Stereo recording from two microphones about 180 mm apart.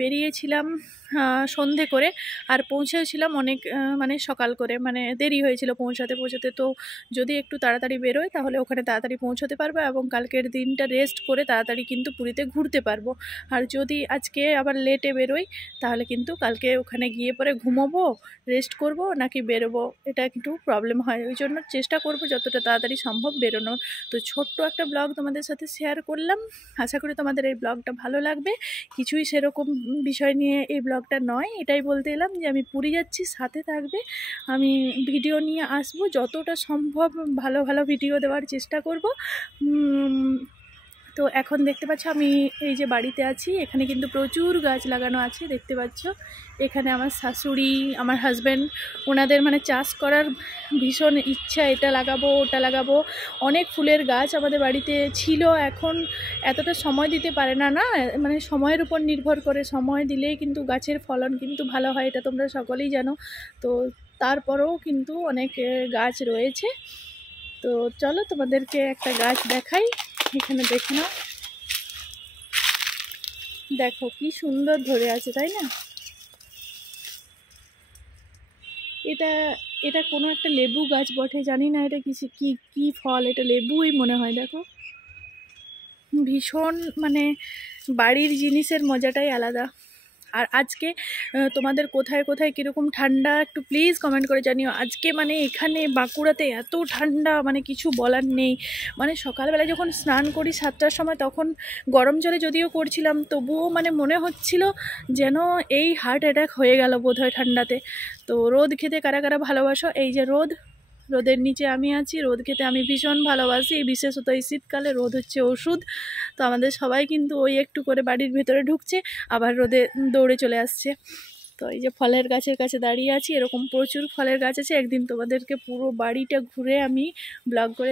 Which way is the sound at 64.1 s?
5° left (ahead or behind).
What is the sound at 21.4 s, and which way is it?
Speech, 5° left (ahead or behind).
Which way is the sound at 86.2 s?
5° right (ahead or behind).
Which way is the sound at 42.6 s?
10° right (ahead or behind).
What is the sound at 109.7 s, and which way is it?
Speech, 10° right (ahead or behind).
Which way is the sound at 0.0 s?
5° left (ahead or behind).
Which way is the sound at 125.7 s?
15° right (ahead or behind).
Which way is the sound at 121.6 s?
25° left (ahead or behind).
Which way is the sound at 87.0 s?
5° left (ahead or behind).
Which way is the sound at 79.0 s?
35° right (ahead or behind).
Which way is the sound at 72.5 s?
Centre (ahead or behind).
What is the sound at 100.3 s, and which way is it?
Speech, 20° left (ahead or behind).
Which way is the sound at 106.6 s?
10° left (ahead or behind).